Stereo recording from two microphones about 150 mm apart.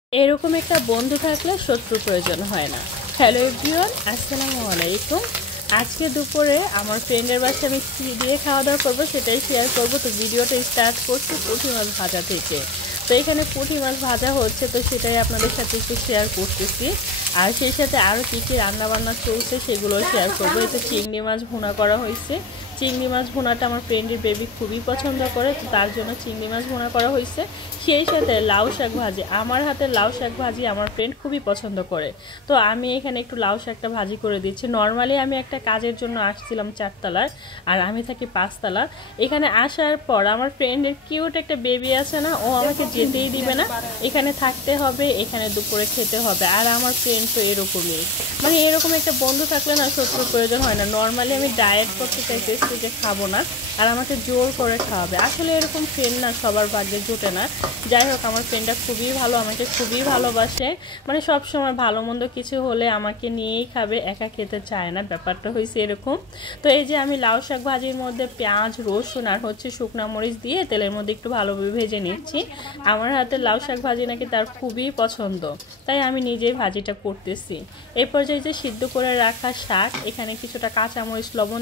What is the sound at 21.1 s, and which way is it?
Speech, 30° left (ahead or behind).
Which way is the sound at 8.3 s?
30° left (ahead or behind).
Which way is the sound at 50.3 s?
30° left (ahead or behind).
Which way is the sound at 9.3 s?
25° left (ahead or behind).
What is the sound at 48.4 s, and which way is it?
Speech, 30° left (ahead or behind).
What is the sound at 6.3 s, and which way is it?
Speech, 30° left (ahead or behind).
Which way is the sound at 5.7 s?
30° left (ahead or behind).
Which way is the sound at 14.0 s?
30° left (ahead or behind).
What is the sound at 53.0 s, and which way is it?
Speech, 30° left (ahead or behind).